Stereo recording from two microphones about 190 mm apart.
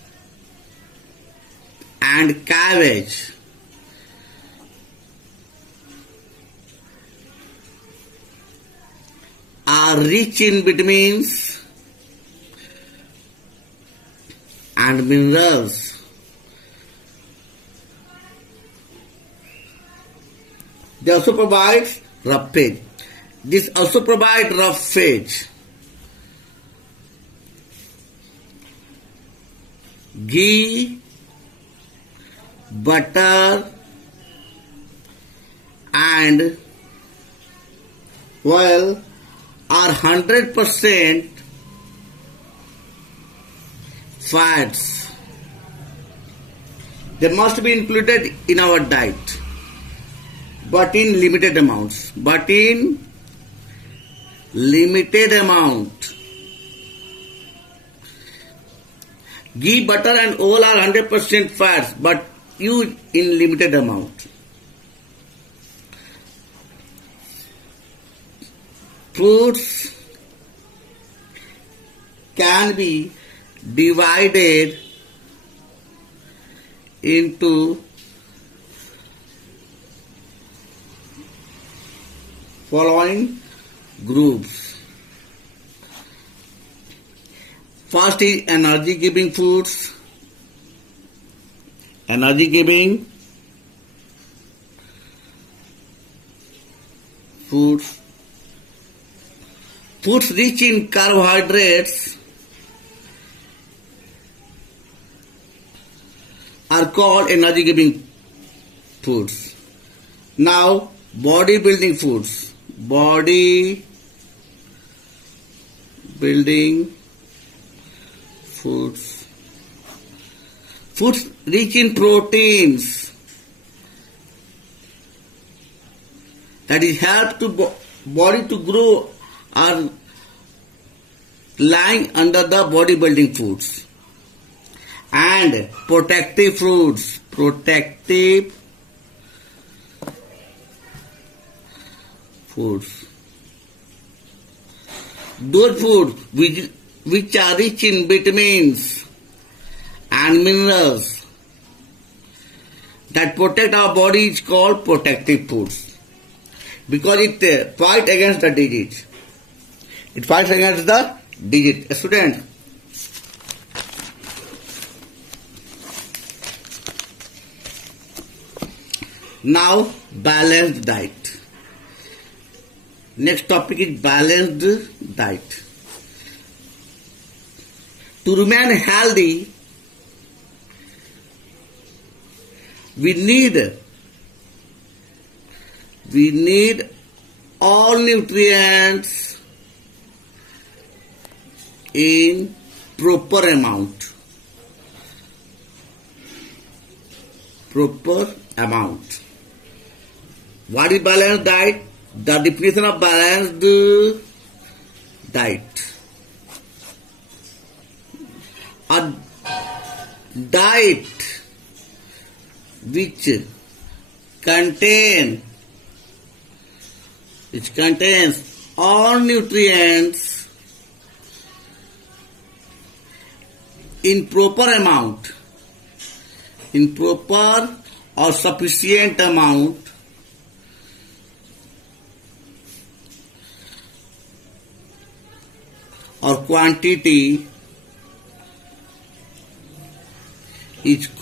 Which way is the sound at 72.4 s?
70° left (ahead or behind).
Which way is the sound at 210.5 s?
55° left (ahead or behind).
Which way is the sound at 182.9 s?
60° left (ahead or behind).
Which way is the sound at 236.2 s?
60° left (ahead or behind).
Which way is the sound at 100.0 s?
60° left (ahead or behind).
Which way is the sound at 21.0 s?
75° left (ahead or behind).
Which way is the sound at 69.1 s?
65° left (ahead or behind).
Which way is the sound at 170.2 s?
60° left (ahead or behind).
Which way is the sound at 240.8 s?
55° left (ahead or behind).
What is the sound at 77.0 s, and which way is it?
Speech, 65° left (ahead or behind).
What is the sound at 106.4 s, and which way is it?
A man's voice, 60° left (ahead or behind).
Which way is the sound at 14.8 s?
65° left (ahead or behind).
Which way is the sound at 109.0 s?
60° left (ahead or behind).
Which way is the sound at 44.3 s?
60° left (ahead or behind).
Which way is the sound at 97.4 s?
60° left (ahead or behind).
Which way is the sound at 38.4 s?
70° left (ahead or behind).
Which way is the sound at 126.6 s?
65° left (ahead or behind).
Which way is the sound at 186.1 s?
55° left (ahead or behind).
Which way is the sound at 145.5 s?
60° left (ahead or behind).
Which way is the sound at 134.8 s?
65° left (ahead or behind).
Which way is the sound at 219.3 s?
55° left (ahead or behind).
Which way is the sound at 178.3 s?
60° left (ahead or behind).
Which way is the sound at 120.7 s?
60° left (ahead or behind).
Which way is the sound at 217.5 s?
55° left (ahead or behind).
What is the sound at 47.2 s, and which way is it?
A man's voice, 65° left (ahead or behind).